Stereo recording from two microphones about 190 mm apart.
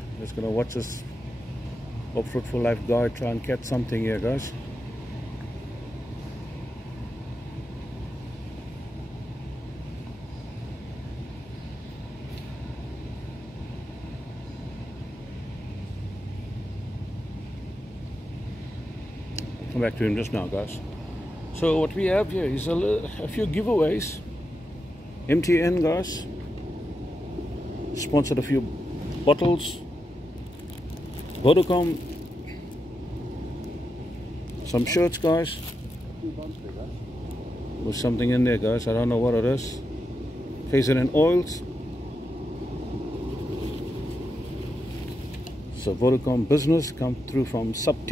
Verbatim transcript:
I'm just gonna watch this Hope Fruitful Life guy try and catch something here, guys. I'll come back to him just now, guys. So what we have here is a, a few giveaways. M T N, guys, sponsored a few bottles. Vodacom, some shirts, guys. There's something in there, guys. I don't know what it is. K Z N oils. So Vodacom Business come through from Sub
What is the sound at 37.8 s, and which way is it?
A man's voice, 15° left (ahead or behind).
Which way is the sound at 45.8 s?
15° left (ahead or behind).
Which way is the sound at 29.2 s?
25° left (ahead or behind).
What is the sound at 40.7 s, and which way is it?
A man's voice, 15° left (ahead or behind).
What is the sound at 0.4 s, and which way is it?
Speech, 15° left (ahead or behind).